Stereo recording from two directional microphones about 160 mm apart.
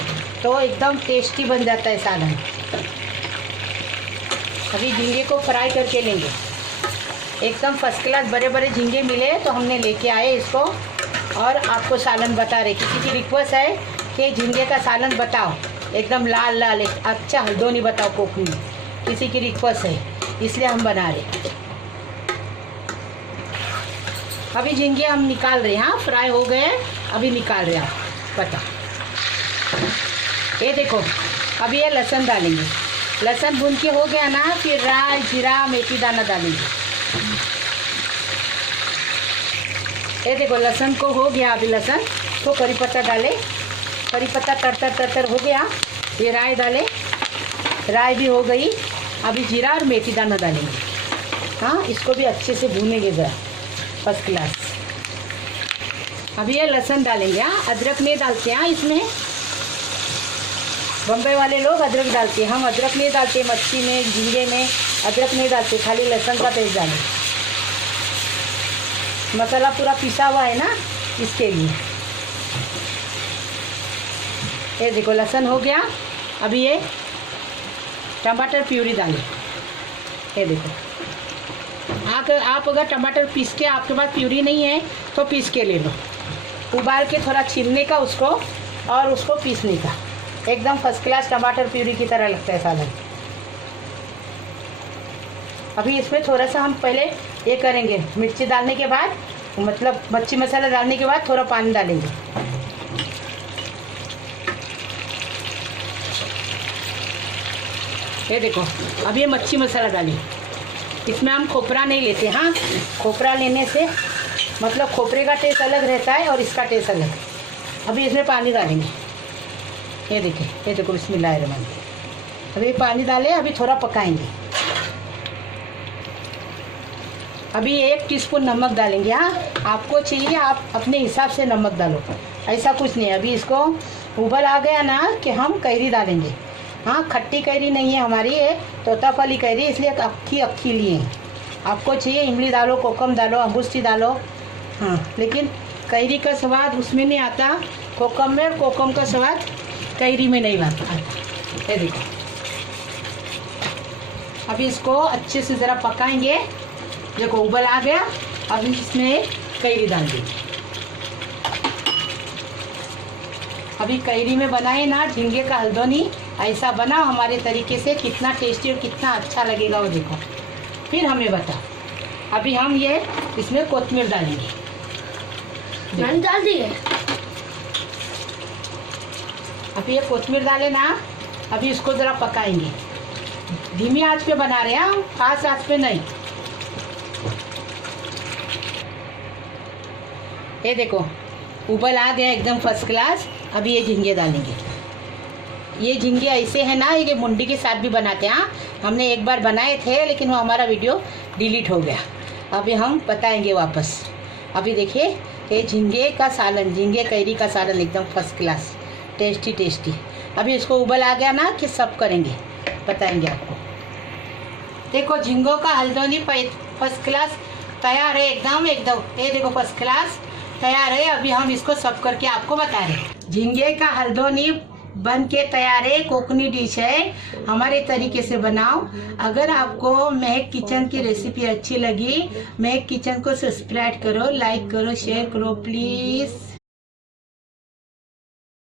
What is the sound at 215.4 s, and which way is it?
A woman's voice, 25° right (ahead or behind).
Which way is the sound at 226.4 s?
25° right (ahead or behind).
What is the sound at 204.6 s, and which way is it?
A woman's voice, 30° right (ahead or behind).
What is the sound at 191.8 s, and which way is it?
A woman's voice, 35° right (ahead or behind).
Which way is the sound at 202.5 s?
30° right (ahead or behind).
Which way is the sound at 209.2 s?
30° right (ahead or behind).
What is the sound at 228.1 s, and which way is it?
A woman's voice, 25° right (ahead or behind).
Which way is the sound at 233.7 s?
25° right (ahead or behind).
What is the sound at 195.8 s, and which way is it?
A woman's voice, 30° right (ahead or behind).